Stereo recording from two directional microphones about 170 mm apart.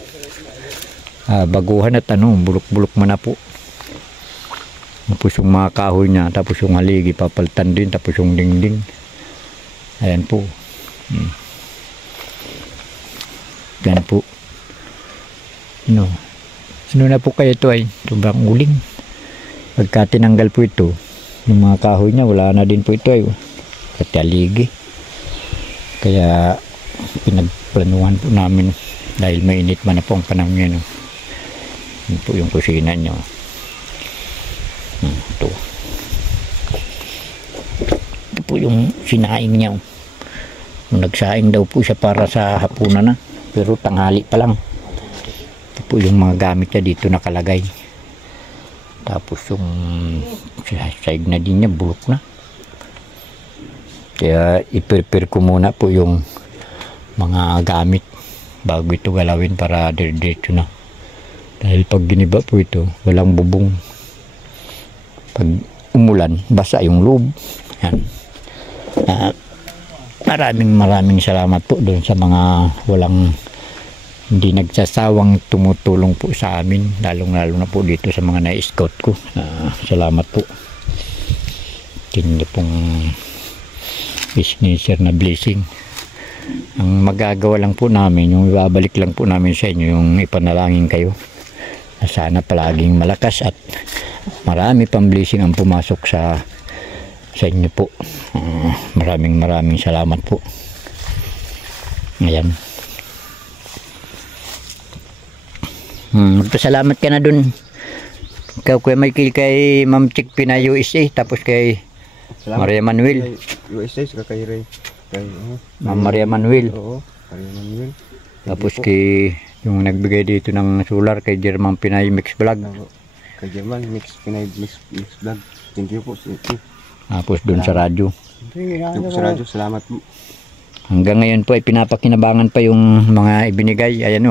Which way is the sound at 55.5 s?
35° left (ahead or behind).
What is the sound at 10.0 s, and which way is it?
Speech, 5° right (ahead or behind).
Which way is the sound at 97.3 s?
10° right (ahead or behind).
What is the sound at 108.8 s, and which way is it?
Speech, 10° left (ahead or behind).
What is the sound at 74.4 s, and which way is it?
Speech, 30° left (ahead or behind).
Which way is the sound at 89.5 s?
5° left (ahead or behind).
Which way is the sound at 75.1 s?
10° left (ahead or behind).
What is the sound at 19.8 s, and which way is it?
Speech, 15° left (ahead or behind).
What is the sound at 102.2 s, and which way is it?
Speech, 10° left (ahead or behind).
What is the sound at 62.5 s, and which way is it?
Speech, 25° left (ahead or behind).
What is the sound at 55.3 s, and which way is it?
Speech, 10° left (ahead or behind).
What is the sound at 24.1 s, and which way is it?
Speech, 25° left (ahead or behind).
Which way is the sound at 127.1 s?
25° left (ahead or behind).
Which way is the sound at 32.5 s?
10° left (ahead or behind).